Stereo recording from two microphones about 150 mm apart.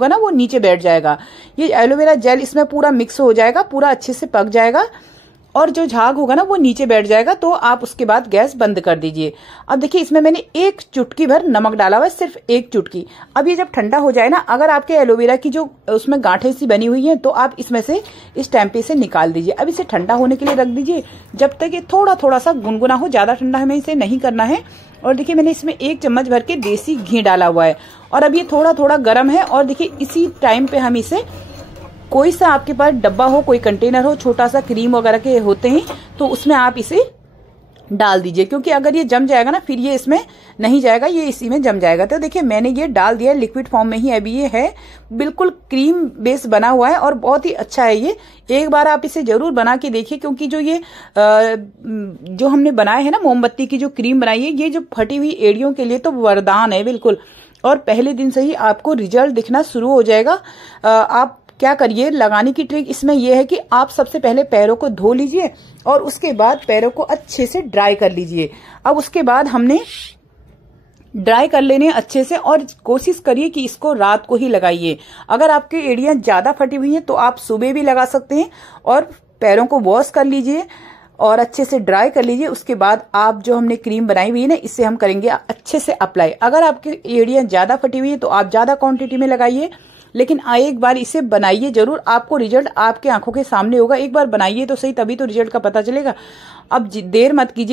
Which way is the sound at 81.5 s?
25° left (ahead or behind).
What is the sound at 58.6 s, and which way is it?
Speech, centre (ahead or behind).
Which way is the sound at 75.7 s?
10° right (ahead or behind).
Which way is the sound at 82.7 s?
5° left (ahead or behind).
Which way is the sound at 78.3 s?
Centre (ahead or behind).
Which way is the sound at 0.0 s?
5° left (ahead or behind).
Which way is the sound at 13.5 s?
15° right (ahead or behind).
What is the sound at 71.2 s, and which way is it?
Speech, centre (ahead or behind).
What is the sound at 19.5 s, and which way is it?
A woman's voice, 5° left (ahead or behind).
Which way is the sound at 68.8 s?
5° right (ahead or behind).